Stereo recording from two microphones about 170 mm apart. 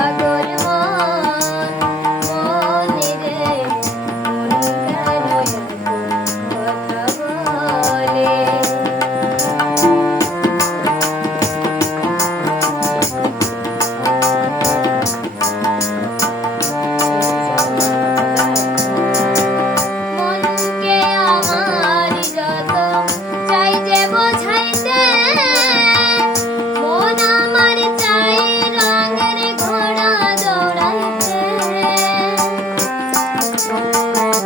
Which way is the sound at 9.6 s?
20° left (ahead or behind).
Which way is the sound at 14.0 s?
20° left (ahead or behind).